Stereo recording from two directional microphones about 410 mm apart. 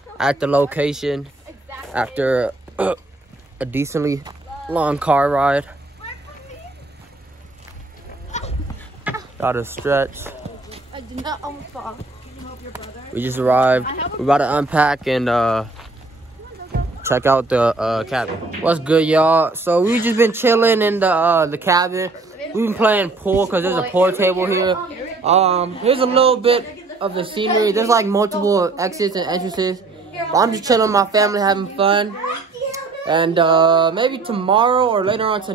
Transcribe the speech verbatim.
at the location after uh, a decently long car ride. Gotta stretch. I did not almost fall. We just arrived. We're about to unpack and uh, check out the uh, cabin. What's good, y'all? So we just been chilling in the uh, the cabin. We've been playing pool because there's a pool table here. Um, here's a little bit of the scenery. There's like multiple exits and entrances. But I'm just chilling with my family, having fun. And uh, maybe tomorrow or later on tonight.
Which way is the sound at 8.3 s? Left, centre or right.
Centre.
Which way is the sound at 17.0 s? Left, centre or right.
Centre.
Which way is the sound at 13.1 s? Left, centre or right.
Centre.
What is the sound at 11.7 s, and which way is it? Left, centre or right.
Speech, centre.